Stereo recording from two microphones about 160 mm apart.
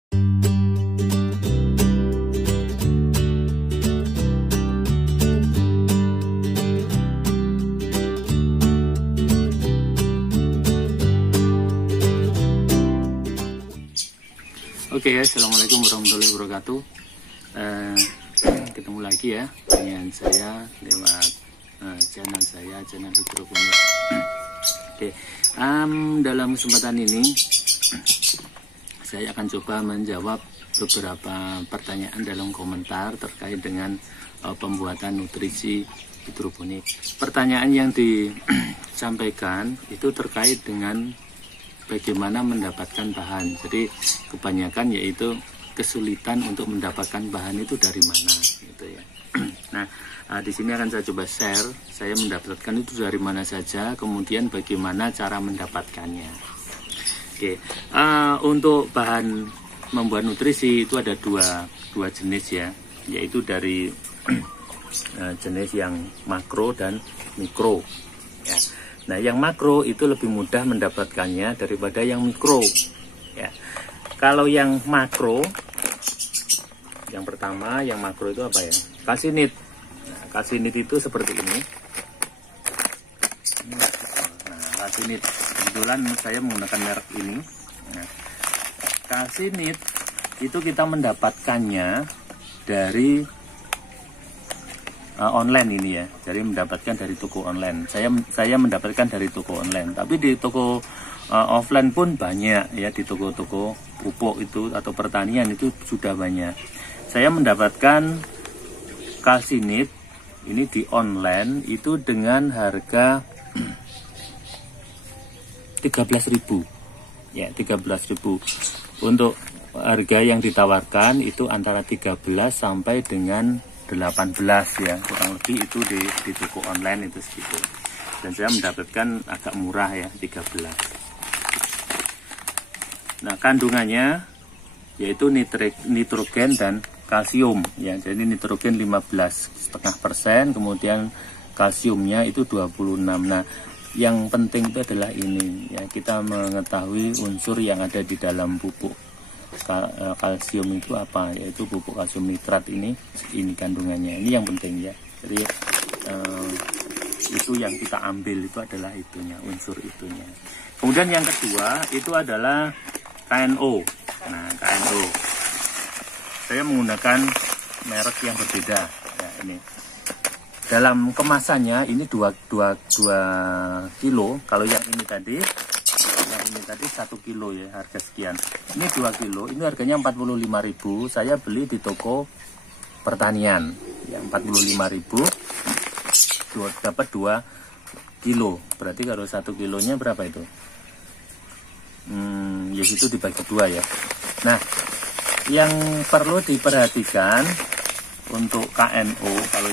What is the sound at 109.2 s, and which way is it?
Speech, 15° left (ahead or behind).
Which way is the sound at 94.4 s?
15° left (ahead or behind).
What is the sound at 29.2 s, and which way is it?
Speech, 15° left (ahead or behind).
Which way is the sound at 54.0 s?
5° left (ahead or behind).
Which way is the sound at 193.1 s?
15° left (ahead or behind).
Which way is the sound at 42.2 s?
10° left (ahead or behind).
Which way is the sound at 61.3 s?
5° left (ahead or behind).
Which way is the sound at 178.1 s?
20° left (ahead or behind).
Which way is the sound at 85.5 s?
10° left (ahead or behind).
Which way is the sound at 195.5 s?
20° left (ahead or behind).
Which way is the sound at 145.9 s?
30° left (ahead or behind).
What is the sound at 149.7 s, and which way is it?
Speech, 35° left (ahead or behind).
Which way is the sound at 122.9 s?
30° left (ahead or behind).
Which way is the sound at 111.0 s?
20° left (ahead or behind).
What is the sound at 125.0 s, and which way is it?
Speech, 20° right (ahead or behind).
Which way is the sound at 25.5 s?
10° left (ahead or behind).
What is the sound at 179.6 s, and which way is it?
Speech, 25° left (ahead or behind).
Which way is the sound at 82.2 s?
10° left (ahead or behind).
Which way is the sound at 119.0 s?
40° left (ahead or behind).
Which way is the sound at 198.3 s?
20° left (ahead or behind).